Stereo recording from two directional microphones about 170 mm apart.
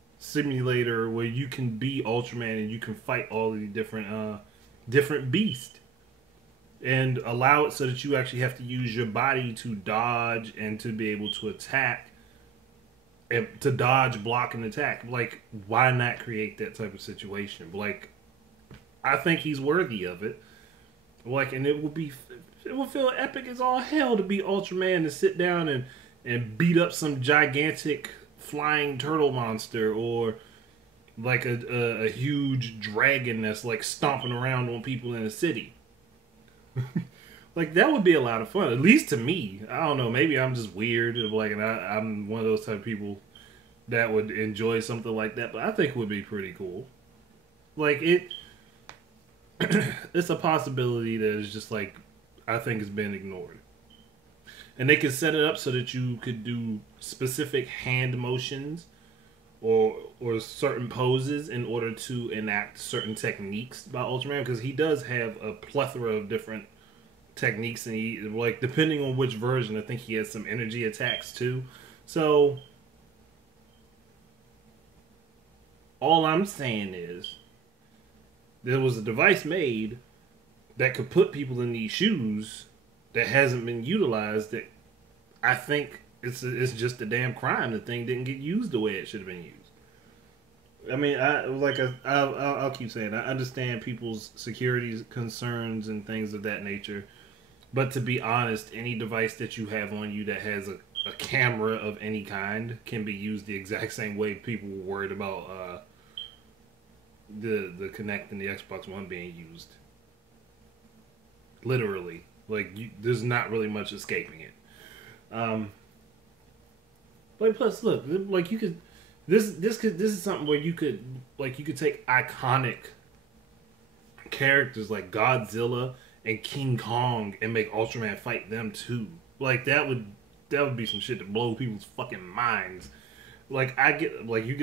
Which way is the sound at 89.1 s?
20° right (ahead or behind).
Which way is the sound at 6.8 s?
25° right (ahead or behind).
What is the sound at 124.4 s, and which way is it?
Speech, 20° right (ahead or behind).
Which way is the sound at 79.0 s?
20° right (ahead or behind).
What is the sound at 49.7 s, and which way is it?
Speech, 30° right (ahead or behind).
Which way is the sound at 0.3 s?
25° right (ahead or behind).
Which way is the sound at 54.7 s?
15° right (ahead or behind).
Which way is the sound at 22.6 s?
20° right (ahead or behind).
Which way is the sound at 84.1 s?
20° right (ahead or behind).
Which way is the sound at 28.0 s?
30° right (ahead or behind).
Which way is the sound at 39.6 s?
20° right (ahead or behind).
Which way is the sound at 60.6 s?
25° right (ahead or behind).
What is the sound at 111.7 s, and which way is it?
Speech, 25° right (ahead or behind).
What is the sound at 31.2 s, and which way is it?
Speech, 20° right (ahead or behind).